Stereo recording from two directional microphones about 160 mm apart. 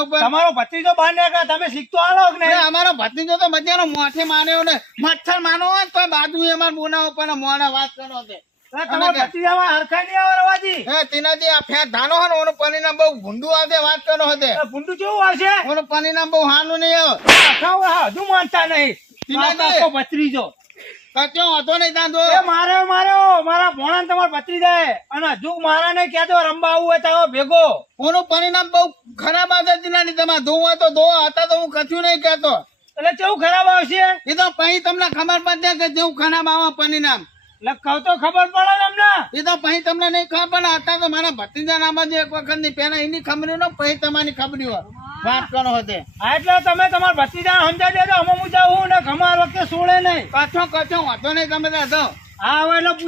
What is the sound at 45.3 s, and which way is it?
A man's voice, 40° left (ahead or behind).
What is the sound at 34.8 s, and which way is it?
A man's voice, 25° left (ahead or behind).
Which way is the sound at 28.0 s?
30° left (ahead or behind).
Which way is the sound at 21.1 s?
30° left (ahead or behind).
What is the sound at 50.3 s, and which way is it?
A man's voice, 25° left (ahead or behind).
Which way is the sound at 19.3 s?
30° left (ahead or behind).